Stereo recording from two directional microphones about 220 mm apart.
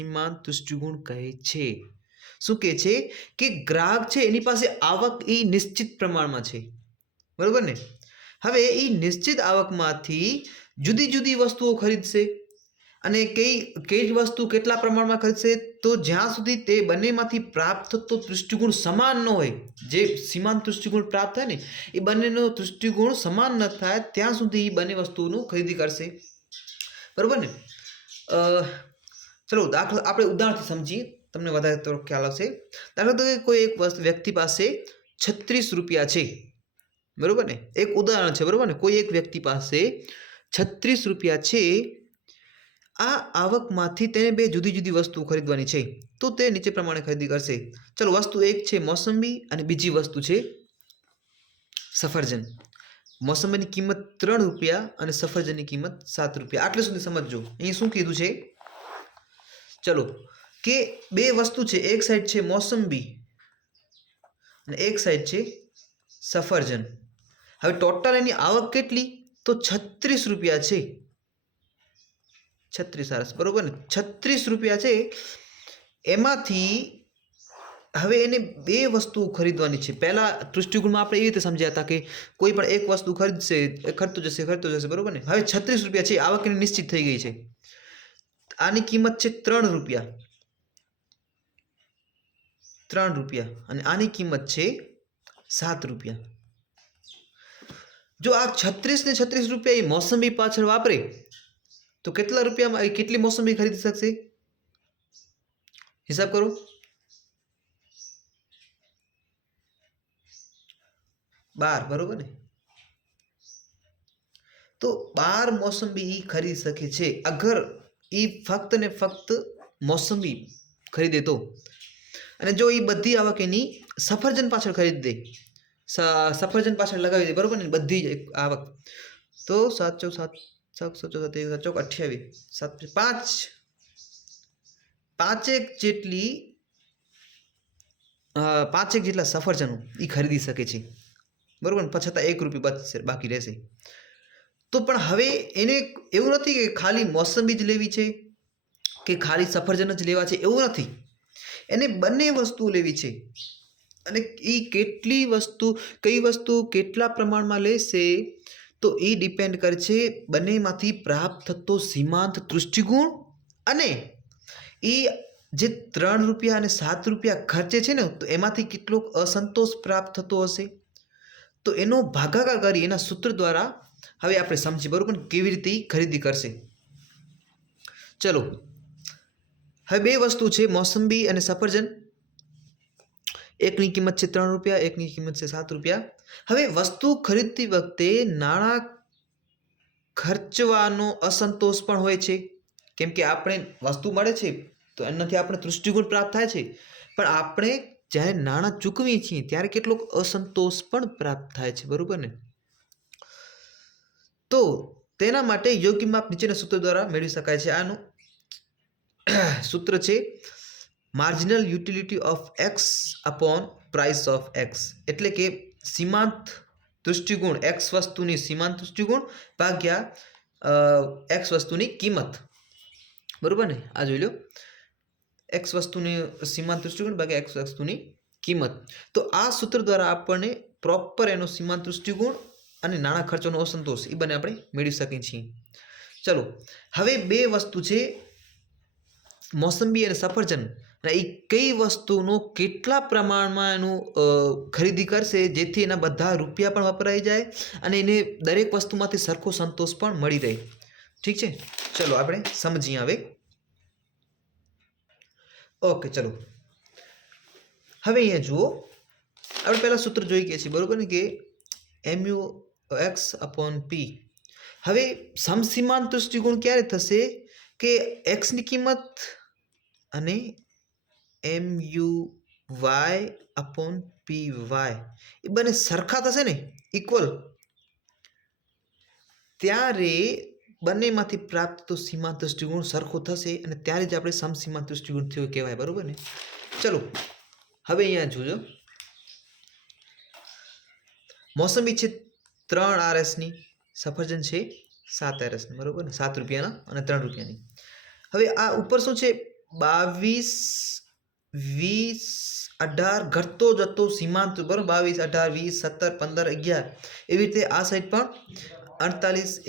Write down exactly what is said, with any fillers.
માં તુષ્ટિગુણ કહે છે. શું કહે છે કે ગ્રાહક છે એની પાસે આવક એ નિશ્ચિત પ્રમાણમાં છે, બરાબર ને. હવે એ નિશ્ચિત આવકમાંથી જુદી જુદી વસ્તુઓ ખરીદશે અને કઈ કઈ વસ્તુ કેટલા પ્રમાણમાં ખરીદશે, તો જ્યાં સુધી તે બંનેમાંથી પ્રાપ્ત થતો તુષ્ટિગુણ સમાન ન હોય, જે સીમાંત તુષ્ટિગુણ પ્રાપ્ત થાય ને એ બંનેનો તુષ્ટિગુણ સમાન ન થાય ત્યાં સુધી એ બંને વસ્તુઓનું ખરીદી કરશે, બરાબર ને. ચલો દાખલા આપણે ઉદાહરણથી સમજીએ, તમને વધારે થોડો ખ્યાલ આવશે. દાખલા તરીકે કોઈ એક વ્યક્તિ પાસે છત્રીસ રૂપિયા છે, બરાબર ને. એક ઉદાહરણ છે, બરાબર ને. કોઈ એક વ્યક્તિ પાસે છત્રીસ રૂપિયા છે. આ આવકમાંથી તેને બે જુદી જુદી વસ્તુ ખરીદવાની છે, તો તે નીચે પ્રમાણે ખરીદી કરશે. ચલો, વસ્તુ એક છે મોસંબી અને બીજી વસ્તુ છે સફરજન. મોસંબીની કિંમત ત્રણ રૂપિયા અને સફરજનની કિંમત સાત રૂપિયા. આટલે સુધી સમજજો. અહીં શું કીધું છે, ચલો, કે બે વસ્તુ છે, એક સાઈડ છે મોસંબી અને એક સાઈડ છે સફરજન. હવે ટોટલ એની આવક કેટલી, તો છત્રીસ રૂપિયા છે. છત્રીસ, સરસ, બરોબર ને. છત્રીસ રૂપિયા છે. એમાંથી હવે એને બે વસ્તુ ખરીદવાની છે. પહેલાં તુષ્ટિગુણમાં આપણે એવી રીતે સમજ્યા હતા કે કોઈ પણ એક વસ્તુ ખરીદશે, ખરીદતો જશે ખરીદતો જશે બરોબર ને. હવે છત્રીસ રૂપિયા છે, આવક એની નિશ્ચિત થઈ ગઈ છે. આની કિંમત છે ત્રણ રૂપિયા ત્રણ રૂપિયા અને આની કિંમત છે સાત રૂપિયા. જો આ છત્રીસ ને છત્રીસ રૂપિયા એ મોસંબી પાછળ વાપરે તો કેટલા રૂપિયામાં કેટલી મોસંબી ખરીદી શકશે? હિસાબ કરો. બાર, બરોબર ને. તો બાર મોસંબી ખરીદી શકે છે અગર એ ફક્ત ને ફક્ત મોસંબી ખરીદે તો. અને જો એ બધી આવક એની સફરજન પાછળ ખરીદી દે, સફરજન પાછળ લગાવી દે બરોબર ને, બધી જ આવક, તો સાત ચૌ સાત સાતસો ચોસાત ચોક અઠ્યાવીસ સાત પાંચ પાંચેક જેટલી પાંચેક જેટલા સફરજનો એ ખરીદી શકે છે બરોબર ને. છતાં એક રૂપિયો બચશે, બાકી રહેશે. તો પણ હવે એને એવું નથી કે ખાલી મોસંબી જ લેવી છે કે ખાલી સફરજન જ લેવા છે, એવું નથી. એને બંને વસ્તુ લેવી છે. અને એ કેટલી વસ્તુ કઈ વસ્તુ કેટલા પ્રમાણમાં લેશે તો એ ડિપેન્ડ કરે છે બંનેમાંથી પ્રાપ્ત થતો સીમાંત તૃષ્ટિગુણ અને એ જે ત્રણ રૂપિયા અને સાત રૂપિયા ખર્ચે છે ને તો એમાંથી કેટલોક અસંતોષ પ્રાપ્ત થતો હશે. તો એનો ભાગાકાર કરી એના સૂત્ર દ્વારા હવે આપણે સમજીએ, બરાબર, કેવી રીતે ખરીદી કરશે. ચલો, હવે બે વસ્તુ છે, મોસંબી અને સફરજન. એકની કિંમત છે ત્રણ રૂપિયા, એકની કિંમત છે સાત રૂપિયા. હવે વસ્તુ ખરીદતી વખતે નાણાં ખર્ચવાનો અસંતોષ પણ હોય છે, કેમ કે આપણે વસ્તુ મળે છે તો એનાથી આપણે તૃષ્ટિગુણ પ્રાપ્ત થાય છે, પણ આપણે જ્યારે નાણાં ચૂકવીએ છીએ ત્યારે કેટલોક અસંતોષ પણ પ્રાપ્ત થાય છે, બરાબર ને. તો તેના માટે યોગ્ય માપ નીચેના સૂત્ર દ્વારા મેળવી શકાય છે. આનું સૂત્ર છે marginal utility of x upon price of x, એટલે કે સીમાંત તૃષ્ટિગુણ એક્સ વસ્તુની સીમાંત તૃષ્ટિગુણ ભાગ્યા એક્સ વસ્તુની કિંમત, બરાબર ને. આ જોઈ લો, એક્સ વસ્તુની સીમાંત તૃષ્ટિગુણ ભાગ્યા એક્સ વસ્તુની કિંમત. તો આ સૂત્ર દ્વારા આપણને પ્રોપર એનો સીમાંત તૃષ્ટિગુણ અને નાણાં ખર્ચોનો અસંતોષ એ બંને આપણે મેળવી શકીએ છીએ. ચલો, હવે બે વસ્તુ છે, મોસંબી અને સફરજન, અને એ કઈ વસ્તુનો કેટલા પ્રમાણમાં એનું ખરીદી કરશે જેથી એના બધા રૂપિયા પણ વપરાઈ જાય અને એને દરેક વસ્તુમાંથી સરખો સંતોષ પણ મળી રહે. ઠીક છે, ચલો આપણે સમજીએ હવે. ઓકે, ચલો હવે અહીંયા જુઓ, આપણે પહેલાં સૂત્ર જોઈ ગયા છીએ, બરાબર ને, કે એમ યુ એક્સ અપોન પી. હવે સમસીમાંત દૃષ્ટિકોણ ક્યારે થશે કે એક્સની કિંમત અને એમ you Y upon P Y એ બંને સરખા થશે ને, ઇક્વલ, ત્યારે બંનેમાંથી પ્રાપ્ત તો સીમાંત દૃષ્ટિકોણ સરખો થશે અને ત્યારે જ આપણે સમસીમાંત દૃષ્ટિકોણ થયો કહેવાય, બરાબર ને. ચલો હવે અહીંયા જોજો, મોસંબી છે ત્રણ આર એસની, સફરજન છે સાત આર એસની, બરાબર ને, સાત રૂપિયાના અને ત્રણ રૂપિયાની. હવે આ ઉપર શું છે, બાવીસ વીસ અઢાર ઘટતો જતો સીમાંત, બરાબર, બાવીસ અઢાર વીસ સત્તર પંદર અગિયાર એવી રીતે આ સાઈડ પણ અડતાલીસ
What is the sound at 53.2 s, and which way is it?
Speech, 50° right (ahead or behind).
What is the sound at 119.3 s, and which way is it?
A man's voice, 50° right (ahead or behind).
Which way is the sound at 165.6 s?
45° right (ahead or behind).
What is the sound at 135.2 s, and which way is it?
A man's voice, 50° right (ahead or behind).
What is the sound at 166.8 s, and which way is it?
Speech, 45° right (ahead or behind).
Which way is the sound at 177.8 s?
45° right (ahead or behind).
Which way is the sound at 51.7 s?
45° right (ahead or behind).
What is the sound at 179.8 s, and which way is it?
Speech, 50° right (ahead or behind).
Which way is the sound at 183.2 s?
40° right (ahead or behind).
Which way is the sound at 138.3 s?
45° right (ahead or behind).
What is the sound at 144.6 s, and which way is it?
A woman's voice, 50° right (ahead or behind).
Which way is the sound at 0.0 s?
50° right (ahead or behind).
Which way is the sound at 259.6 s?
45° right (ahead or behind).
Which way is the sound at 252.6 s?
50° right (ahead or behind).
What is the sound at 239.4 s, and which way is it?
Speech, 45° right (ahead or behind).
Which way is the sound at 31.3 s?
50° right (ahead or behind).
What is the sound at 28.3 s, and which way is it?
Speech, 45° right (ahead or behind).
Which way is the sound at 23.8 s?
45° right (ahead or behind).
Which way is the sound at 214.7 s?
45° right (ahead or behind).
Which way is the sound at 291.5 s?
50° right (ahead or behind).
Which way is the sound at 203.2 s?
50° right (ahead or behind).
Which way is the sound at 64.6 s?
50° right (ahead or behind).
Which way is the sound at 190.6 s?
50° right (ahead or behind).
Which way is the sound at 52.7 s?
50° right (ahead or behind).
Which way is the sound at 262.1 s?
45° right (ahead or behind).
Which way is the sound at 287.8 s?
40° right (ahead or behind).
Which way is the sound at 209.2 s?
50° right (ahead or behind).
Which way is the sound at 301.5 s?
50° right (ahead or behind).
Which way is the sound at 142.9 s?
50° right (ahead or behind).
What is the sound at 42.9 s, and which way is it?
Speech, 50° right (ahead or behind).